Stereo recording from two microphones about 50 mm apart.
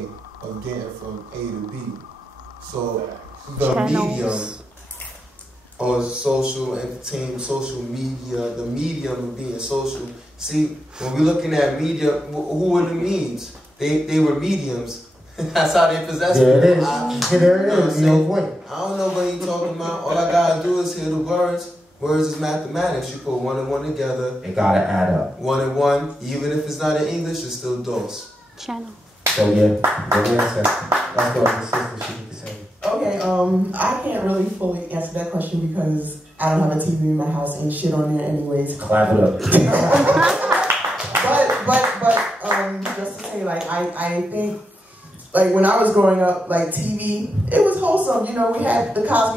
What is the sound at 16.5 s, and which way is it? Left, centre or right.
Speech, centre.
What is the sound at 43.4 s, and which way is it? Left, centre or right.
A woman's voice, right.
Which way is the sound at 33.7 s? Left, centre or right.
Right.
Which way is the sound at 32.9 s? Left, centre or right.
Centre.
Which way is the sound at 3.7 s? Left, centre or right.
Right.